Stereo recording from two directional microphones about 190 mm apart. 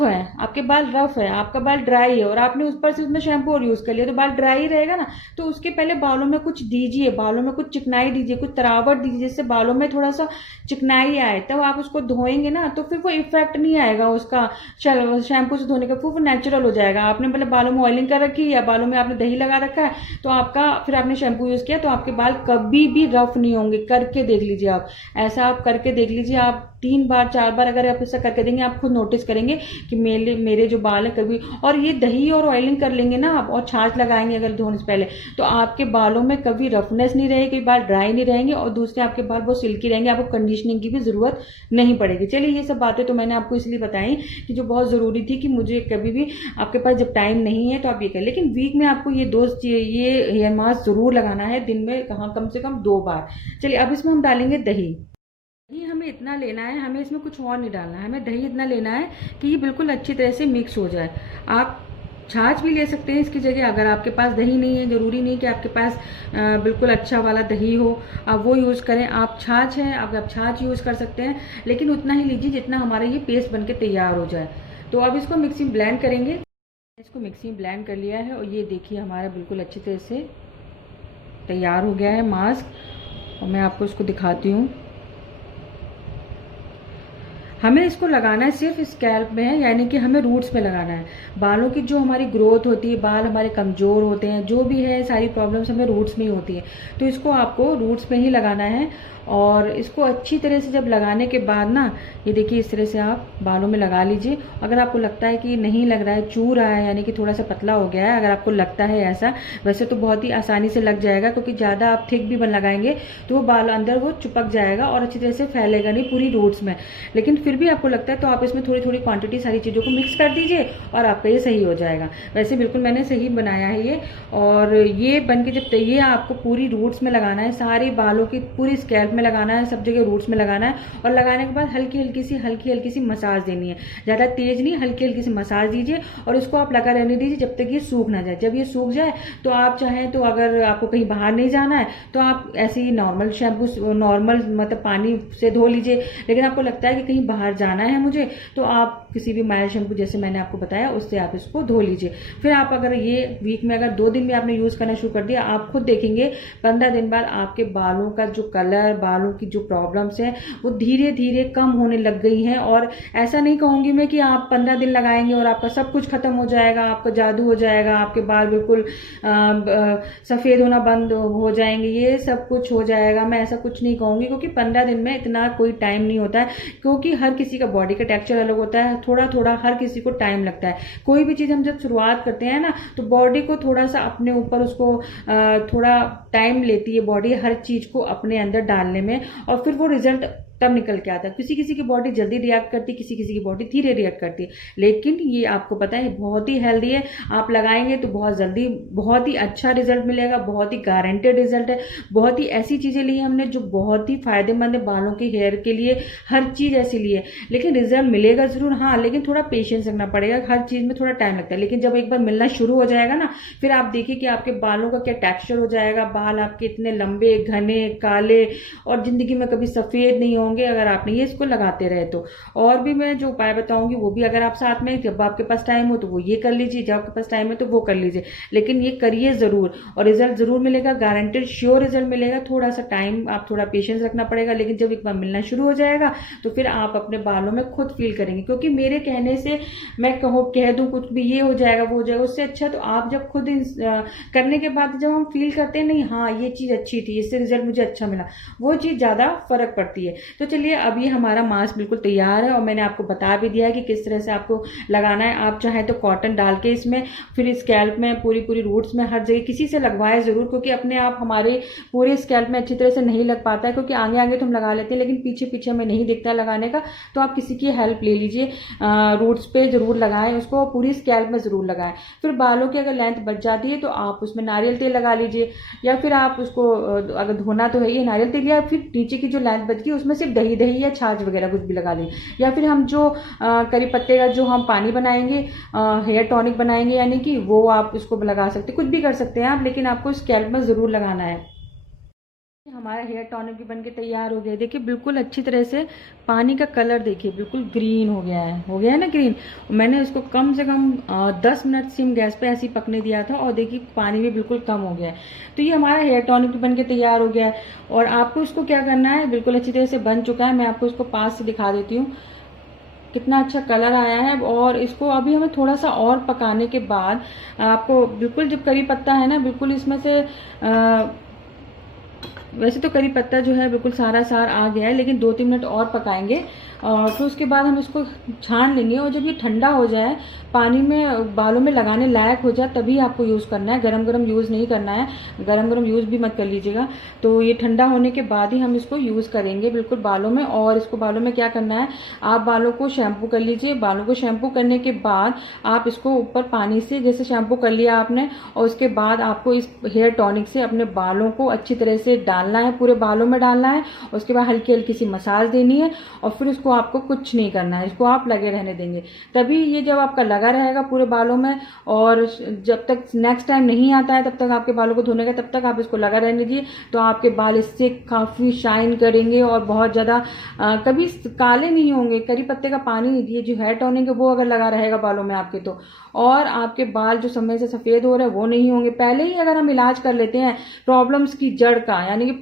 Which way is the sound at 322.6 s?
45° left (ahead or behind).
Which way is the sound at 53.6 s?
40° left (ahead or behind).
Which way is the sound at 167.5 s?
45° left (ahead or behind).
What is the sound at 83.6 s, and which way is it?
A woman's voice, 60° left (ahead or behind).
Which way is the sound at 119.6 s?
45° left (ahead or behind).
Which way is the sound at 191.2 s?
45° left (ahead or behind).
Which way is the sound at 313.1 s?
30° left (ahead or behind).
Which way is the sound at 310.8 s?
30° left (ahead or behind).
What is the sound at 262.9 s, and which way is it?
A woman's voice, 20° left (ahead or behind).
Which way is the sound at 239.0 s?
40° left (ahead or behind).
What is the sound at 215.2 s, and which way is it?
Speech, 45° left (ahead or behind).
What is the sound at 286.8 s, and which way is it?
A woman's voice, 20° left (ahead or behind).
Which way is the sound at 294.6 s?
50° left (ahead or behind).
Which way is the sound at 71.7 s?
55° left (ahead or behind).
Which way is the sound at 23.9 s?
35° left (ahead or behind).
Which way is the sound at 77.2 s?
50° left (ahead or behind).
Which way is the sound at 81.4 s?
55° left (ahead or behind).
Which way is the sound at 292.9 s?
15° left (ahead or behind).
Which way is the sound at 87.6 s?
50° left (ahead or behind).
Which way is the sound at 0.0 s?
35° left (ahead or behind).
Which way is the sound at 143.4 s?
45° left (ahead or behind).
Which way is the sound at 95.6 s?
45° left (ahead or behind).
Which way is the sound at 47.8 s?
40° left (ahead or behind).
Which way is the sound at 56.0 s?
55° left (ahead or behind).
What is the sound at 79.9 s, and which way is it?
A woman's voice, 45° left (ahead or behind).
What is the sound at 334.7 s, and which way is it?
A woman's voice, 30° left (ahead or behind).